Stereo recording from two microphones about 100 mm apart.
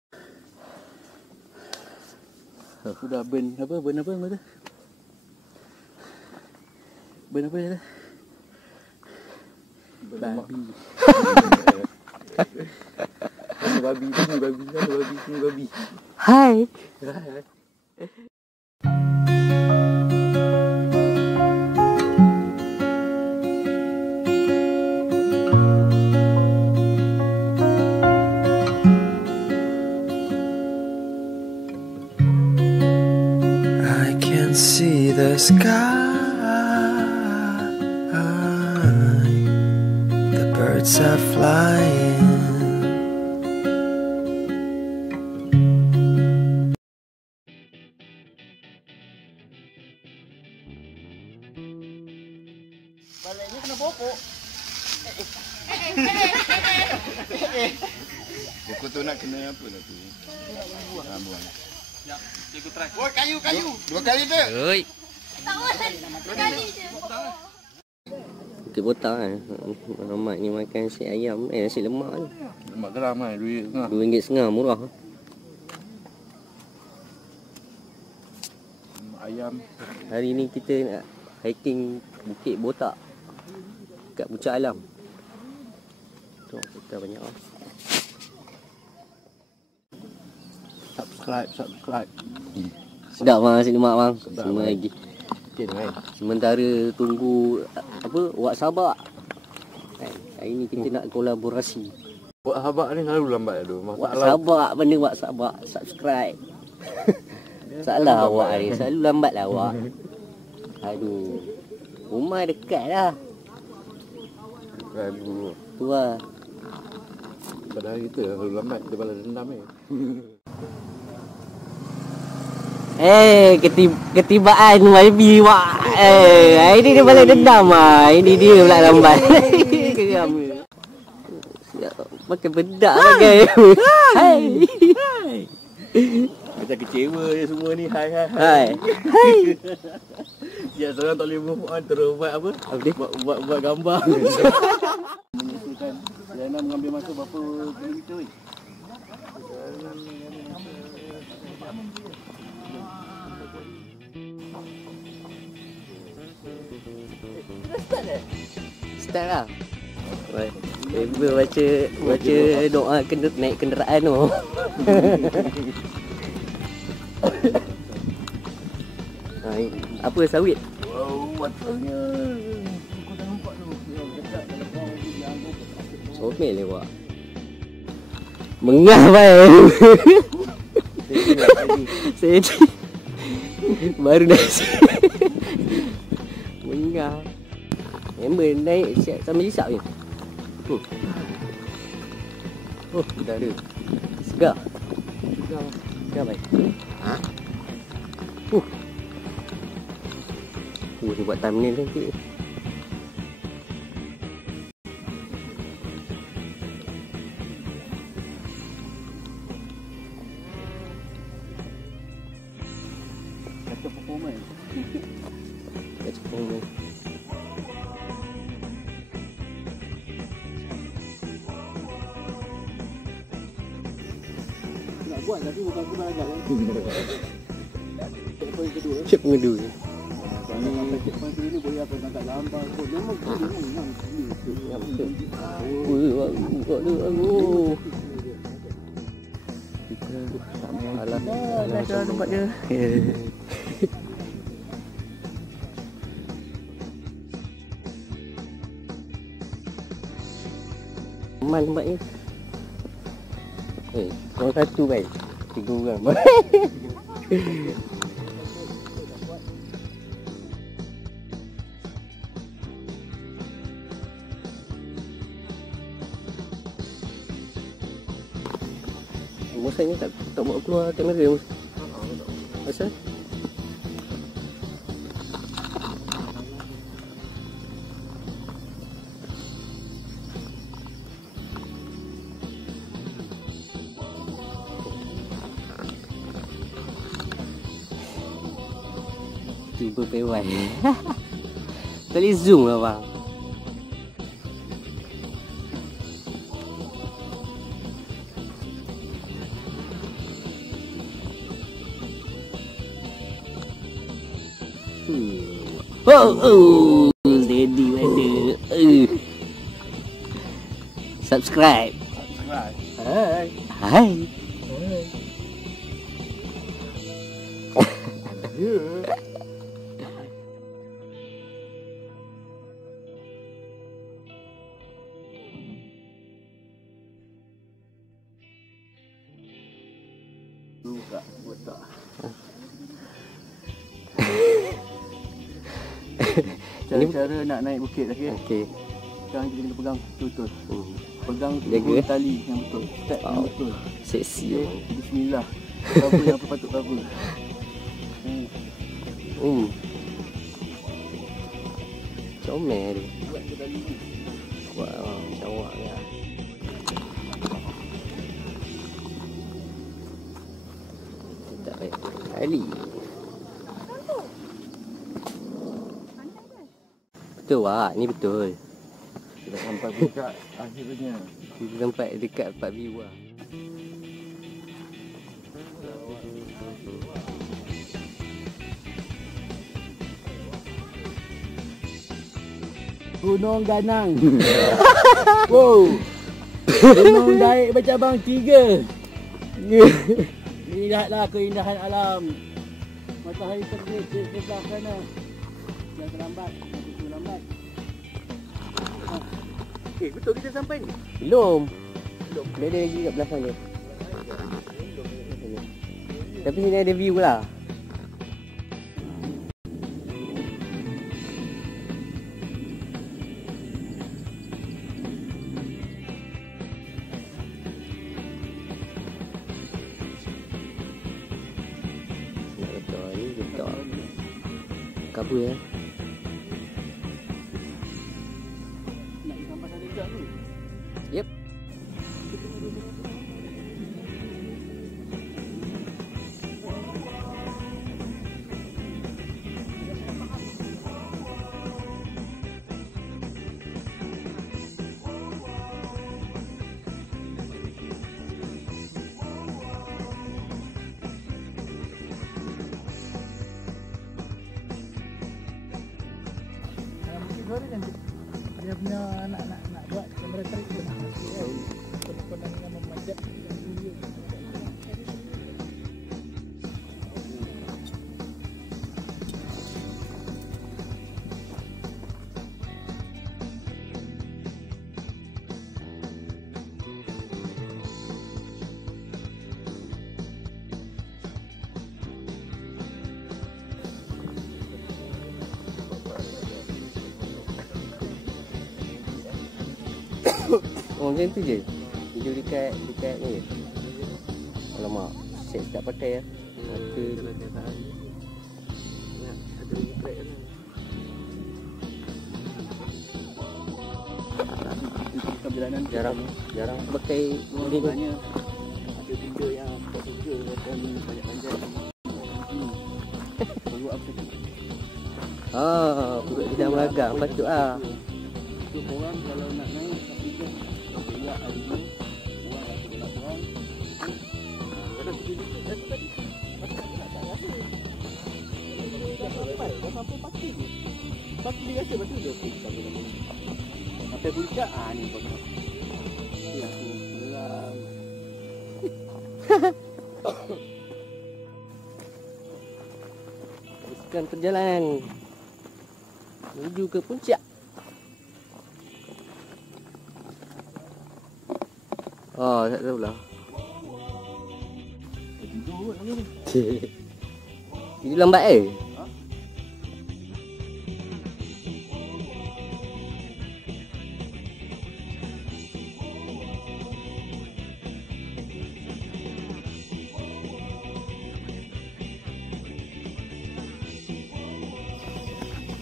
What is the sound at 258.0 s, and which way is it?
Music, 40° right (ahead or behind).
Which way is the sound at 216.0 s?
20° right (ahead or behind).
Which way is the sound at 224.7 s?
25° right (ahead or behind).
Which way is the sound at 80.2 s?
Centre (ahead or behind).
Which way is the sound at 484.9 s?
40° right (ahead or behind).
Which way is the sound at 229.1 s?
30° right (ahead or behind).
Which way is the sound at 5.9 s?
Centre (ahead or behind).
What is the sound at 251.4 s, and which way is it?
Music, 35° right (ahead or behind).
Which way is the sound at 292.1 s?
Centre (ahead or behind).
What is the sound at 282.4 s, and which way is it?
Music, 50° right (ahead or behind).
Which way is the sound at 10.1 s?
Centre (ahead or behind).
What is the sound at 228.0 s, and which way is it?
Music, 25° right (ahead or behind).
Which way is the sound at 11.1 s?
10° right (ahead or behind).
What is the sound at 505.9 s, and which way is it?
Speech, 5° right (ahead or behind).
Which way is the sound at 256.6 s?
35° right (ahead or behind).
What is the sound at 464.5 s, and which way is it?
Music, 35° right (ahead or behind).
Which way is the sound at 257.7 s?
35° right (ahead or behind).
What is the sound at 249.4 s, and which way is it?
Music, 35° right (ahead or behind).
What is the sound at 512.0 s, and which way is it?
Music, 55° right (ahead or behind).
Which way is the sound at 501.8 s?
50° right (ahead or behind).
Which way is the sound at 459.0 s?
30° right (ahead or behind).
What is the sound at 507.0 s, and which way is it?
Speech, 50° right (ahead or behind).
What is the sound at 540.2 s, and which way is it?
Music, centre (ahead or behind).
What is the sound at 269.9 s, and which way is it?
Speech, 45° right (ahead or behind).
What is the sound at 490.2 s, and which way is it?
Cough, 25° right (ahead or behind).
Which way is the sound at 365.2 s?
Centre (ahead or behind).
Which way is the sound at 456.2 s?
30° right (ahead or behind).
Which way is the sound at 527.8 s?
65° right (ahead or behind).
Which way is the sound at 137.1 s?
5° right (ahead or behind).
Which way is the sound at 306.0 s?
5° right (ahead or behind).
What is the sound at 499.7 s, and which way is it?
Music, 50° right (ahead or behind).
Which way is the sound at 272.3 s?
45° right (ahead or behind).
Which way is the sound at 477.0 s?
40° right (ahead or behind).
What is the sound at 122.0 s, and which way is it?
Speech, centre (ahead or behind).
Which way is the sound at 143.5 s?
20° right (ahead or behind).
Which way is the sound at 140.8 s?
Centre (ahead or behind).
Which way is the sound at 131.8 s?
5° right (ahead or behind).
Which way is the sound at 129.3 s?
20° right (ahead or behind).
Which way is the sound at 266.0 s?
45° right (ahead or behind).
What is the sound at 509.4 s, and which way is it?
Music, 50° right (ahead or behind).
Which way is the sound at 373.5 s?
Centre (ahead or behind).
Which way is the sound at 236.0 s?
15° right (ahead or behind).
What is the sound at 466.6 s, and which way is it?
Music, 35° right (ahead or behind).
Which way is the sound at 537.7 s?
75° right (ahead or behind).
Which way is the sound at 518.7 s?
60° right (ahead or behind).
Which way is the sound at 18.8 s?
Centre (ahead or behind).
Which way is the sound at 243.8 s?
30° right (ahead or behind).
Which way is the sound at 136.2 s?
25° right (ahead or behind).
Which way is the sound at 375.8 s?
Centre (ahead or behind).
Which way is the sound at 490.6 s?
45° right (ahead or behind).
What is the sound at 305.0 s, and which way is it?
Music, 60° right (ahead or behind).